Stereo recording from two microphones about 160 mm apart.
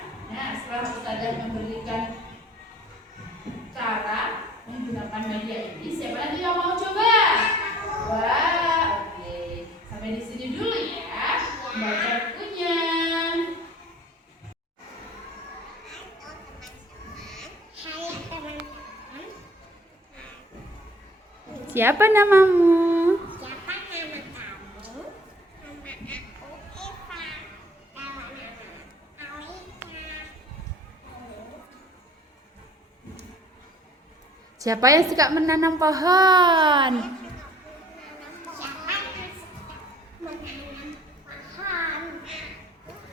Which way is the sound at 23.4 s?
10° right (ahead or behind).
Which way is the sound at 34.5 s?
20° right (ahead or behind).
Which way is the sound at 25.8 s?
10° left (ahead or behind).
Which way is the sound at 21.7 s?
15° right (ahead or behind).